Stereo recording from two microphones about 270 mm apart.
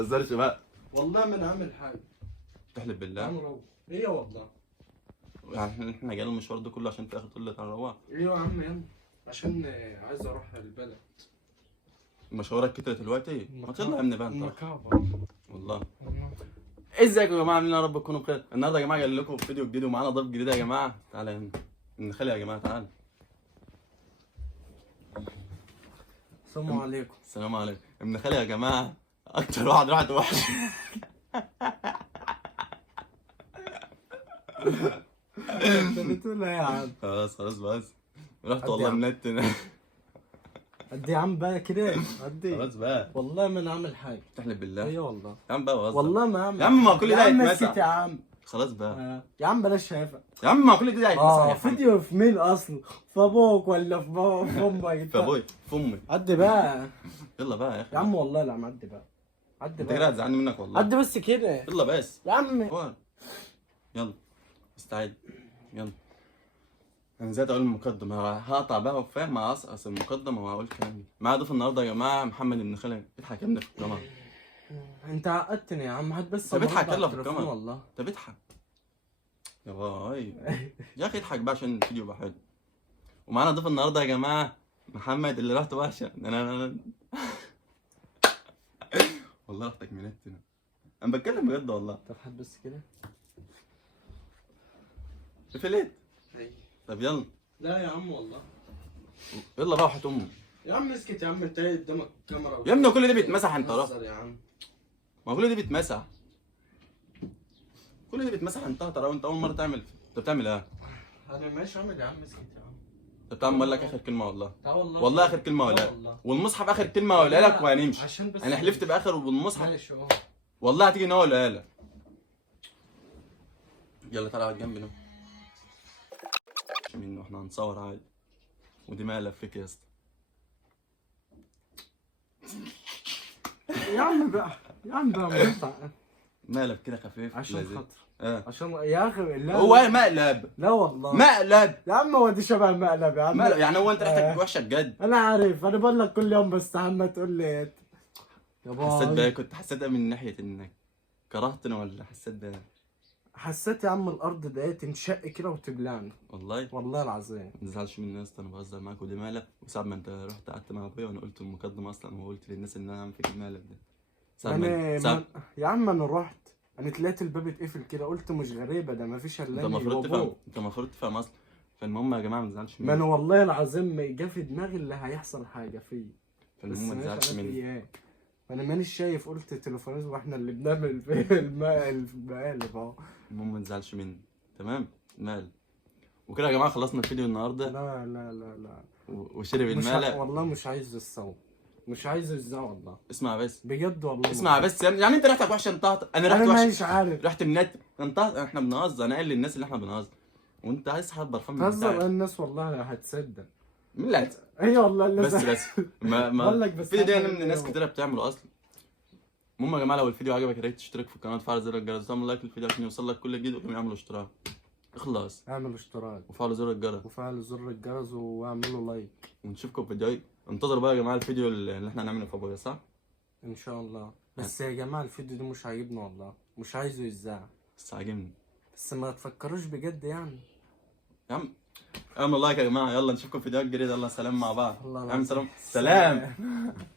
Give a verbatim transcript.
ما تهزرش بقى. والله ما انا عامل حاجه. تحلف بالله؟ تعال نروح. ايه والله. يعني احنا جايين المشوار ده كله عشان في الاخر تقول لي تعال نروح؟ ايوه يا عم يلا، عشان عايز اروح البلد. مشاورك كترت دلوقتي؟ ما تطلع يا ابني بقى انت. والله. ازيكم يا جماعه، عاملين يا رب تكونوا بخير. النهارده يا جماعه جاي لكم فيديو جديد ومعانا ضيف جديد يا جماعه. تعالى هنا نخلي يا جماعه. تعالى. السلام عليكم. السلام عليكم. ابن خالي يا جماعه اكتر واحد راحت وحش. انت بتقول ايه يا عم؟ خلاص خلاص بس رحت والله النت. قد ايه يا عم بقى كده؟ قد ايه؟ خلاص بقى والله ما انا عامل حاجه. تحلف بالله؟ ايه والله يا عم بقى بهزر. والله ما عامل يا عم. ما كل ده هيتمسح يا عم. خلاص بقى آه. يا عم بلاش شايفه يا عم. ما كل ده هيتمسح اه فيديو في مين اصلا؟ في ابوك ولا في امك؟ في ابوي في امي. عدي بقى يلا بقى يا اخي. يا عم والله لا عدي بقى. عدي بقى. انت كده هتزعلني منك والله. عدي بس كده يلا بس يا عم. يلا استعد يلا. انا نسيت اقول المقدمه، هقطع بقى وفاهم هقصقص المقدمه وهقول كلامي. معايا ضيف النهارده يا جماعه محمد ابن خالي. بيضحك يا ابني في الكاميرا. انت عقدتني يا عم. هات بس. انت بتضحك يلا في الكاميرا والله. انت بتضحك يا باي يا اخي. اضحك بقى عشان الفيديو يبقى حلو. ومعانا ضيف النهارده يا جماعه محمد اللي ريحته وحشه. انا انا والله ريحتك منتنه. انا بتكلم بجد والله. طب هات بس كده. قفلت؟ طب يلا. لا يا عم والله. يلا بقى وحياة امك. يا عم اسكت يا عم. انت ايه قدامك الكاميرا يا ابني؟ كل ده بيتمسح انت راح يا عم. ما كل ده بيتمسح. كل ده بيتمسح انت ترى. وانت اول مره تعمل. انت بتعمل ايه؟ انا ماشي اعمل يا عم. اسكت يا عم. انت بتعمل اقول لك اخر كلمه والله. والله والله اخر كلمه ولا والمصحف اخر كلمه ولا لك وهنمشي. عشان بس انا حلفت باخر وبالمصحف ماشي اهو والله هتيجي ناوي ولا لك. يلا تعالى اقعد جنبنا منه. احنا هنصور عادي. ودي مقلب فيك يا اسطى. يا عم بقى يا عم بقى مقلب كده خفيف عشان خاطر اه عشان يا اخي. لا هو ايه مقلب؟ لا والله مقلب يا عم. هو دي شبه المقلب يا عم. مقلب يعني هو انت ريحتك وحشه بجد؟ انا عارف. انا بقول لك كل يوم بستحمى تقول لي يا بابا. حسيت بقى كنت حسيتها من ناحيه انك كرهتني ولا حسيت بقى؟ حسيت يا عم الارض دقيقه تنشق كده وتبلعني والله. والله العظيم ما تزعلش مني يا اسطى. انا بهزر معاك ودي مقلب. وساعة ما انت رحت قعدت مع ابويا وانا قلت المقدمه اصلا وقلت للناس ان انا عامل فيك المقلب ده. انا ساب... يا عم انا رحت انا تلاقيت الباب اتقفل كده. قلت مش غريبه ده مفيش الا انت المفروض تفهم. انت المفروض تفهم اصلا. فالمهم يا جماعه ما تزعلش مني. ما انا والله العظيم جه في دماغي اللي هيحصل حاجه فيه. فالمهم ما تزعلش مني. انا مانيش شايف. قلت تليفونات واحنا اللي بنعمل في المقالب اهو. المهم ما تزعلش مني تمام. مقلب وكده يا جماعه. خلصنا الفيديو النهارده. لا لا لا لا وشرب المقلب. والله مش عايز الصوت. مش عايز الزا والله. اسمع بس بجد والله. اسمع بس يعني انت ريحتك وحشه. انطهت. انا ريحتي وحشه. انا مش عارف. ريحه النت انطهت. احنا بنهزر. انا قايل للناس اللي احنا بنهزر وانت عايز حد برفان من بتاعك. الناس والله هتصدق. مين اللي هتصدق؟ ايه والله اللي بس بس ما ما بقول لك بس. الفيديو ده من الناس كتيره بتعمله اصلا. المهم يا جماعه لو الفيديو عجبك يا ريت تشترك في القناه وتفعل زر الجرس. تعمل لايك للفيديو عشان يوصل لك كل جديد. وكمان اعملوا اشتراك. اخلص اعملوا اشتراك وفعلوا زر الجرس. وفعلوا زر الجرس واعملوا لايك. ونشوفكم في فيديو. انتظروا بقى يا جماعه الفيديو اللي احنا هنعمله في ابويا صح؟ ان شاء الله. بس يا جماعه الفيديو ده مش عاجبني والله. مش عايزه يتذاع. بس عاجبني. بس ما تفكروش بجد يعني يا عم. اعملوا لايك يا جماعه. يلا نشوفكم في فيديوهات جديده. يلا سلام مع بعض. يا عم سلام سلام.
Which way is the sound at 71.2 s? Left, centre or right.
Centre.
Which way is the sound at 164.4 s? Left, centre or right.
Centre.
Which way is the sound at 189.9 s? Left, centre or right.
Centre.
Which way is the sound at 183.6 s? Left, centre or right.
Centre.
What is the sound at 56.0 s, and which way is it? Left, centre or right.
Speech, centre.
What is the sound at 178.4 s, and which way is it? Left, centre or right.
Speech, centre.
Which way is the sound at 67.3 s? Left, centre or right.
Centre.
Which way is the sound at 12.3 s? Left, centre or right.
Centre.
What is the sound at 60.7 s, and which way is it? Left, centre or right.
Speech, centre.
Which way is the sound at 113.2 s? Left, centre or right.
Centre.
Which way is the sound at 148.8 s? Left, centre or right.
Centre.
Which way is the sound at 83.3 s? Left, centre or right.
Centre.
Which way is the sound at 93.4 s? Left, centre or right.
Left.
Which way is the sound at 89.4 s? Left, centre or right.
Centre.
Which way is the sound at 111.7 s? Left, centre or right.
Left.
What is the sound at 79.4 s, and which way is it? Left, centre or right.
Speech, centre.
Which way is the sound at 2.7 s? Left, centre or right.
Centre.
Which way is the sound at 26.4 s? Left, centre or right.
Centre.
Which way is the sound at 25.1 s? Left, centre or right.
Centre.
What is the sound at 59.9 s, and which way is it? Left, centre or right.
Speech, centre.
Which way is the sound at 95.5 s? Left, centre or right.
Centre.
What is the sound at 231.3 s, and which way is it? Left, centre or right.
Speech, centre.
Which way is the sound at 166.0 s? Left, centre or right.
Centre.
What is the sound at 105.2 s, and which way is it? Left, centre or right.
A man's voice, centre.